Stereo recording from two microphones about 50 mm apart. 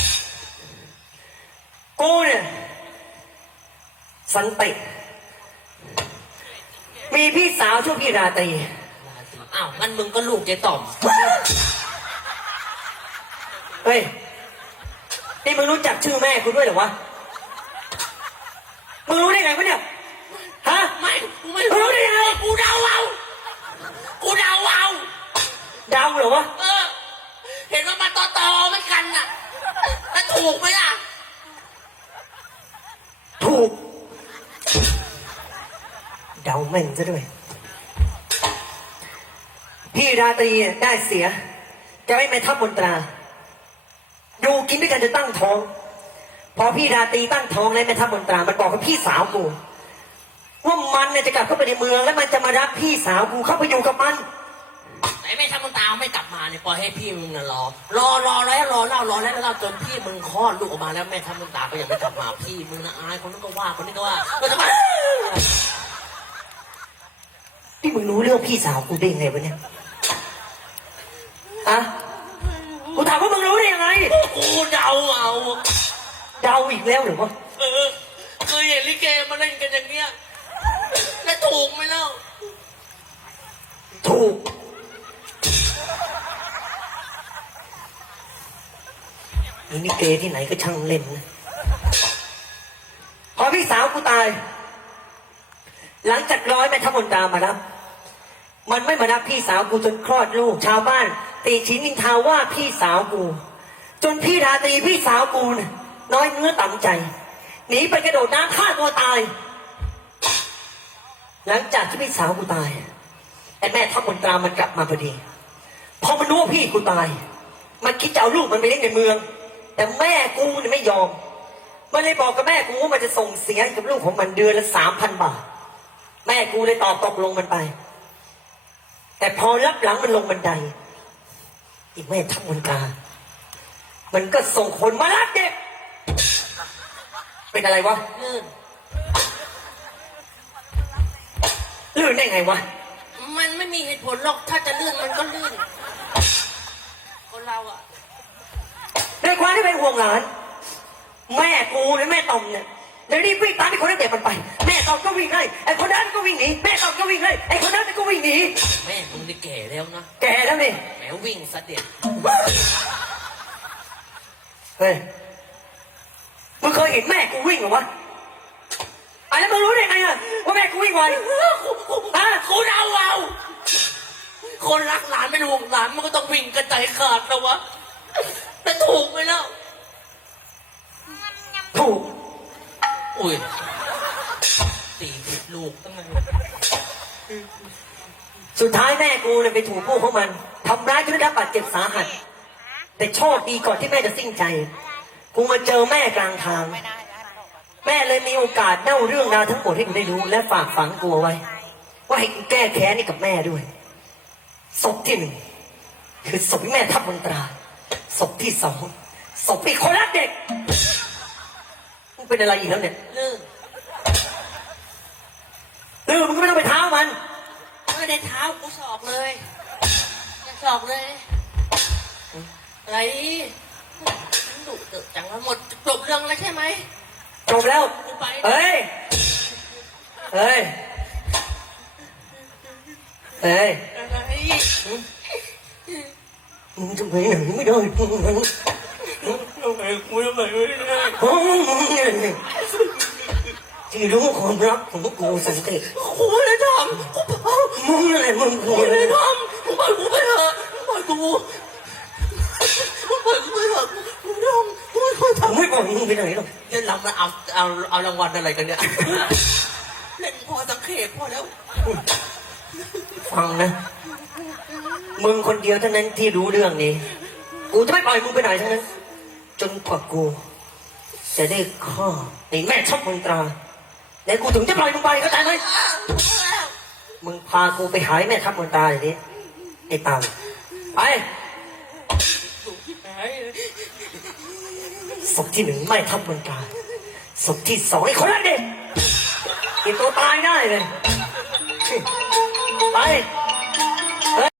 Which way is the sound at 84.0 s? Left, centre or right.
Right.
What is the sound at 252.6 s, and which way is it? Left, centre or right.
Chuckle, right.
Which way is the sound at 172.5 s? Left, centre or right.
Right.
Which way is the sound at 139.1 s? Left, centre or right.
Right.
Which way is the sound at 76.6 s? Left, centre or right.
Right.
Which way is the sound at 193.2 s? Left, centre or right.
Right.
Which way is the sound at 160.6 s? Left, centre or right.
Right.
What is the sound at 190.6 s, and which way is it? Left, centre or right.
A woman's voice, right.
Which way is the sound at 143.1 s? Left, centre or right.
Right.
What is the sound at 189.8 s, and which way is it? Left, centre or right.
Speech, centre.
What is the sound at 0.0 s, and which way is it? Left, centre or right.
Music, right.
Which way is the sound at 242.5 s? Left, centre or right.
Right.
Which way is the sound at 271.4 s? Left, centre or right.
Right.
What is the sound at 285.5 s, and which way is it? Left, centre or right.
Speech, right.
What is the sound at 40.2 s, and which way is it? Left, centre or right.
A woman's voice, right.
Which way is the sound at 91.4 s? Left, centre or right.
Right.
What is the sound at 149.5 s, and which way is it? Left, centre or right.
Speech, right.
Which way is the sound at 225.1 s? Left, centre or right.
Right.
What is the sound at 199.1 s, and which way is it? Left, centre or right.
A woman's voice, right.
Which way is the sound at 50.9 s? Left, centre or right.
Right.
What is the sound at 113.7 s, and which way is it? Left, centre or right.
A woman's voice, right.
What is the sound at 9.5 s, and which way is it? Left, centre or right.
Chuckle, centre.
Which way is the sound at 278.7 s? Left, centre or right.
Centre.